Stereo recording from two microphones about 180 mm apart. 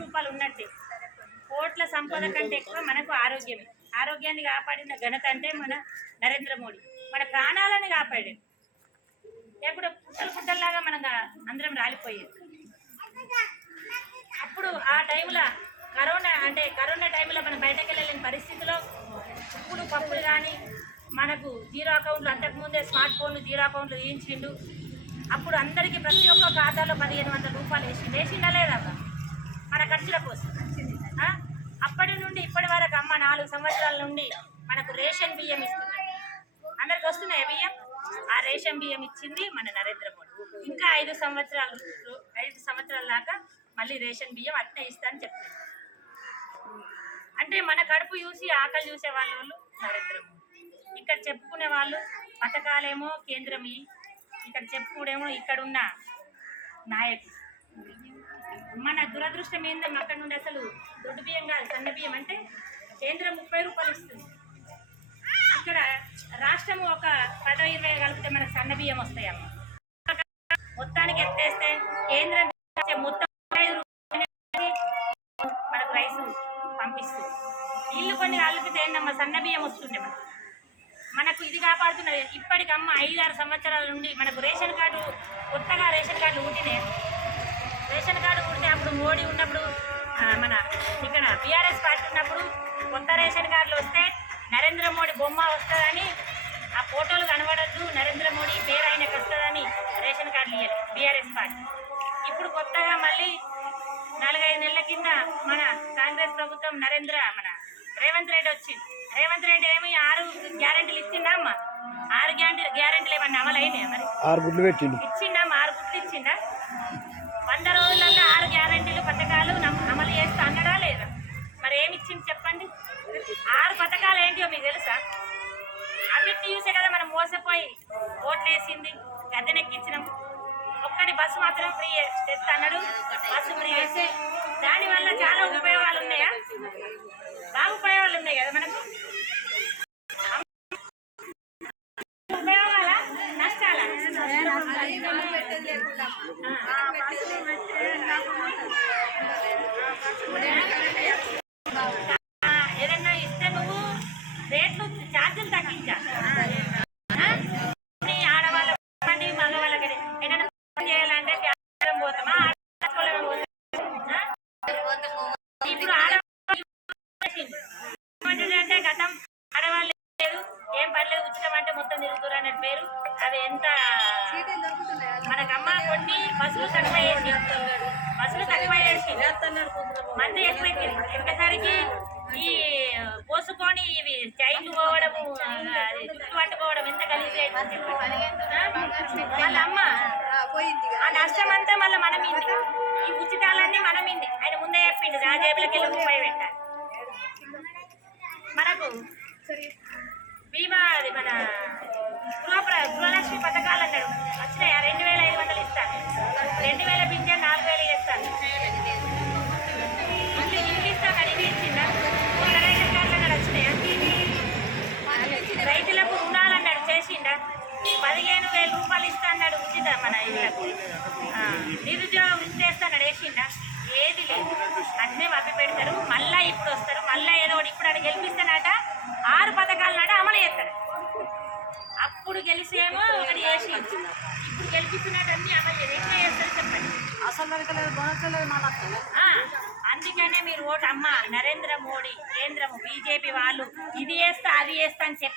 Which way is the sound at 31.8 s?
20° left (ahead or behind).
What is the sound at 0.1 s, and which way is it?
Dog, 5° left (ahead or behind).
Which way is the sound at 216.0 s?
5° left (ahead or behind).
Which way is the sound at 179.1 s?
45° left (ahead or behind).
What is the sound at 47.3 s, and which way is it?
A woman's voice, centre (ahead or behind).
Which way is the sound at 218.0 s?
5° left (ahead or behind).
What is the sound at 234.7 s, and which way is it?
Speech, 65° right (ahead or behind).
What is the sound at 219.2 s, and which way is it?
Speech, 10° left (ahead or behind).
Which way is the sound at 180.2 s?
10° left (ahead or behind).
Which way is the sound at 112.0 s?
5° left (ahead or behind).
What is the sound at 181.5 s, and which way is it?
A man's voice, 45° left (ahead or behind).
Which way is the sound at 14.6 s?
20° left (ahead or behind).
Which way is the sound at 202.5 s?
10° left (ahead or behind).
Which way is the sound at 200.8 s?
10° left (ahead or behind).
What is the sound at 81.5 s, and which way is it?
A woman's voice, 20° left (ahead or behind).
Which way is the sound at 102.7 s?
10° left (ahead or behind).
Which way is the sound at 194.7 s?
5° left (ahead or behind).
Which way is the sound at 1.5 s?
5° left (ahead or behind).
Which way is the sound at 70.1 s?
5° right (ahead or behind).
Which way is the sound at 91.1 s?
25° left (ahead or behind).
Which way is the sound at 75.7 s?
15° left (ahead or behind).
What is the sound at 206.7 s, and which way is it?
Music, 10° left (ahead or behind).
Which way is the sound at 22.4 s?
25° left (ahead or behind).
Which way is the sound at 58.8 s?
45° right (ahead or behind).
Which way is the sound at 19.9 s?
15° left (ahead or behind).